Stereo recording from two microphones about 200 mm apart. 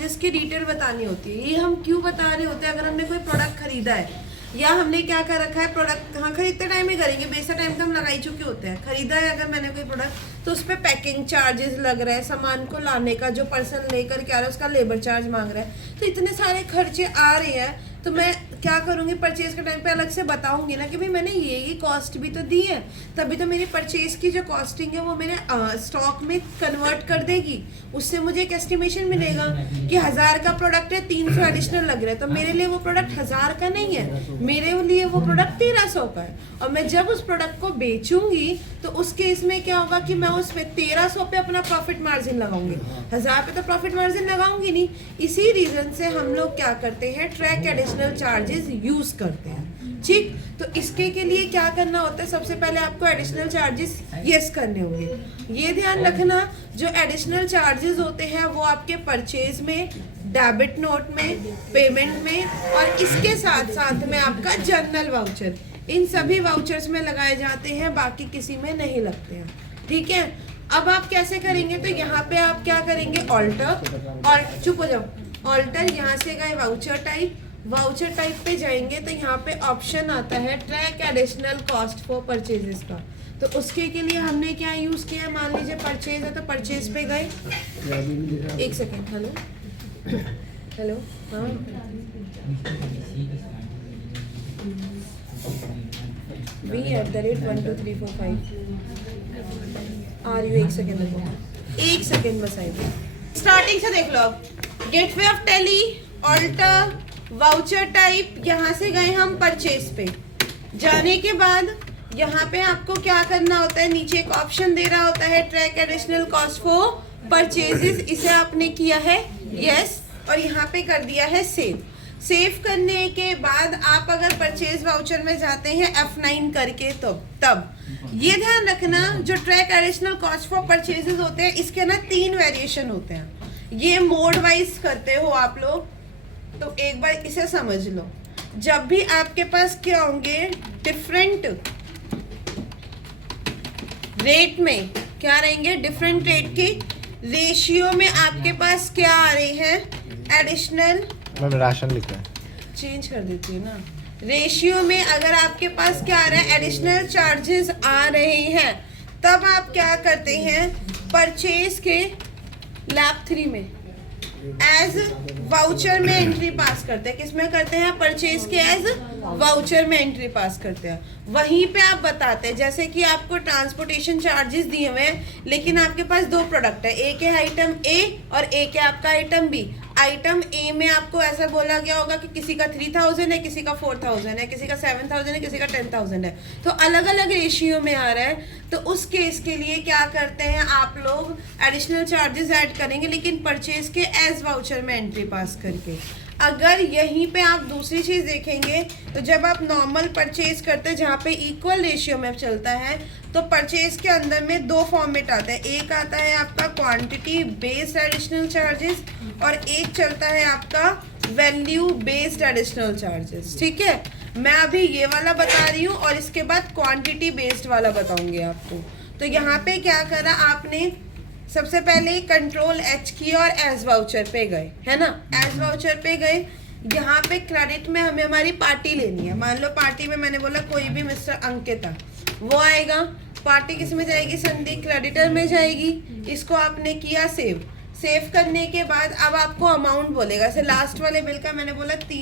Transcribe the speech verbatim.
जिसकी डिटेल बतानी होती है। ये हम क्यों बता रहे होते हैं, अगर हमने कोई प्रोडक्ट खरीदा है या हमने क्या कर रखा है, प्रोडक्ट हाँ खरीदते टाइम ही करेंगे, बेचा टाइम तो हम लगा ही चुके होते हैं। खरीदा है अगर मैंने कोई प्रोडक्ट तो उस पर पैकिंग चार्जेस लग रहा है, सामान को लाने का जो पर्सन लेकर के आ रहा है उसका लेबर चार्ज मांग रहा है, तो इतने सारे खर्चे आ रहे हैं। तो मैं क्या करूँगी, परचेज़ के टाइम पे अलग से बताऊँगी ना कि भाई मैंने ये ये कॉस्ट भी तो दी है, तभी तो मेरी परचेज़ की जो कॉस्टिंग है वो मेरे स्टॉक में कन्वर्ट कर देगी। उससे मुझे एक एस्टिमेशन मिलेगा कि हज़ार का प्रोडक्ट है, तीन सौ एडिशनल लग रहा है, तो मेरे लिए वो प्रोडक्ट हज़ार का नहीं है, मेरे लिए वो प्रोडक्ट तेरह सौ का है। और मैं जब उस प्रोडक्ट को बेचूंगी तो उस केस में क्या होगा कि मैं उसमें तेरह सौ पे अपना प्रॉफिट मार्जिन लगाऊंगी, हज़ार पे तो प्रॉफिट मार्जिन लगाऊंगी नहीं। इसी रीज़न से हम लोग क्या करते हैं, ट्रैक एडिशनल चार्जेस यूज़ करते हैं। ठीक, तो इसके के लिए क्या करना होता है, सबसे पहले आपको एडिशनल चार्जेस यस करने होंगे। ये ध्यान रखना जो एडिशनल चार्जेस होते हैं वो आपके परचेज में, डेबिट नोट में, पेमेंट में और इसके साथ साथ में आपका जर्नल वाउचर, इन सभी वाउचर्स में लगाए जाते हैं, बाकी किसी में नहीं लगते हैं। ठीक है, अब आप कैसे करेंगे, तो यहाँ पे आप क्या करेंगे, ऑल्टर और चुप हो जाओ, ऑल्टर यहाँ से गए वाउचर टाइप, वाउचर टाइप पे जाएंगे तो यहाँ पे ऑप्शन आता है track additional cost for purchases का। तो उसके के लिए हमने क्या यूज़ किया, मान लीजिए परचेज है तो परचेज पे गए, एक सेकेंड, हेलो हेलो हाँ B at the rate one two three four five आ रही हो, एक सेकेंड देखो, एक सेकेंड बस आएगी। स्टार्टिंग से देख लो, gateway of tele, alter, voucher type, यहाँ से गए हम परचेज पे। जाने के बाद यहाँ पे आपको क्या करना होता है, नीचे एक ऑप्शन दे रहा होता है track additional cost for purchases, इसे आपने किया है यस और यहाँ पे कर दिया है सेव। सेव करने के बाद आप अगर परचेज वाउचर में जाते हैं एफ नाइन करके तो तब ये ध्यान रखना जो track additional cost for purchases होते हैं इसके ना तीन वेरिएशन होते हैं। ये मोड वाइज करते हो आप लोग, तो एक बार इसे समझ लो। जब भी आपके पास क्या होंगे, डिफरेंट रेट में क्या रहेंगे, डिफरेंट रेट के रेशियो में आपके पास क्या आ रहे हैं, एडिशनल, मैंने राशन लिखा है, चेंज कर देती हूँ ना, रेशियो में अगर आपके पास क्या आ रहा है, एडिशनल चार्जेस आ रहे हैं, तब आप क्या करते हैं, परचेज के लैब थ्री में एज वाउचर में एंट्री पास करते हैं। किसमें करते हैं, परचेज के एज वाउचर में एंट्री पास करते हैं। वहीं पे आप बताते हैं, जैसे कि आपको ट्रांसपोर्टेशन चार्जेस दिए हुए हैं लेकिन आपके पास दो प्रोडक्ट है, एक है आइटम ए और एक है आपका आइटम बी। आइटम ए में आपको ऐसा बोला गया होगा कि किसी का थ्री थाउजेंड है, किसी का फोर थाउजेंड है, किसी का सेवन थाउजेंड है, किसी का टेन थाउजेंड है, तो अलग अलग रेशियो में आ रहा है। तो उस केस के लिए क्या करते हैं आप लोग, एडिशनल चार्जेस ऐड करेंगे लेकिन परचेज के एज वाउचर में एंट्री पास करके। अगर यहीं पे आप दूसरी चीज़ देखेंगे तो जब आप नॉर्मल परचेज करते हैं जहाँ पे इक्वल रेशियो में चलता है, तो परचेज के अंदर में दो फॉर्मेट आता है, एक आता है आपका क्वांटिटी बेस्ड एडिशनल चार्जेस और एक चलता है आपका वैल्यू बेस्ड एडिशनल चार्जेस। ठीक है, मैं अभी ये वाला बता रही हूँ और इसके बाद क्वांटिटी बेस्ड वाला बताऊंगी आपको। तो यहाँ पे क्या करा आपने, सबसे पहले कंट्रोल एच किया और एज वाउचर पे गए, है ना, एज वाउचर पे गए। यहाँ पे क्रेडिट में हमें हमारी पार्टी लेनी है, मान लो पार्टी में मैंने बोला कोई भी मिस्टर अंकिता, वो आएगा, पार्टी किस में जाएगी, संदीप क्रेडिटर में जाएगी। इसको आपने किया सेव, सेव करने के बाद अब आपको अमाउंट बोलेगा, जैसे लास्ट वाले बिल का मैंने बोला तीन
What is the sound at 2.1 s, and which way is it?
A woman's voice, 65° right (ahead or behind).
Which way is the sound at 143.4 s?
50° right (ahead or behind).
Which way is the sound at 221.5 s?
60° right (ahead or behind).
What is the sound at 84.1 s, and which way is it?
A woman's voice, 55° right (ahead or behind).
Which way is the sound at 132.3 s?
60° right (ahead or behind).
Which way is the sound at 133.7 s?
60° right (ahead or behind).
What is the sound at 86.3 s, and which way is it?
A woman's voice, 55° right (ahead or behind).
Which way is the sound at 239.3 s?
55° right (ahead or behind).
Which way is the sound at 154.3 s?
55° right (ahead or behind).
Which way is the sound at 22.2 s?
60° right (ahead or behind).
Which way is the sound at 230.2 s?
60° right (ahead or behind).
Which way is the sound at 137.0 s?
60° right (ahead or behind).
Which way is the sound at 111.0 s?
60° right (ahead or behind).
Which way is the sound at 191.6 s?
55° right (ahead or behind).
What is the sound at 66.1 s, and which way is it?
A woman's voice, 55° right (ahead or behind).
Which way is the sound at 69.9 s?
55° right (ahead or behind).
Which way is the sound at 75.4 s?
55° right (ahead or behind).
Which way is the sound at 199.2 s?
55° right (ahead or behind).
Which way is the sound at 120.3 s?
60° right (ahead or behind).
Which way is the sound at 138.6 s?
60° right (ahead or behind).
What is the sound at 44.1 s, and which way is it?
A woman's voice, 55° right (ahead or behind).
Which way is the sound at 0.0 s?
60° right (ahead or behind).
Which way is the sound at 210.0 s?
60° right (ahead or behind).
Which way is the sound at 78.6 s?
55° right (ahead or behind).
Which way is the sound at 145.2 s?
55° right (ahead or behind).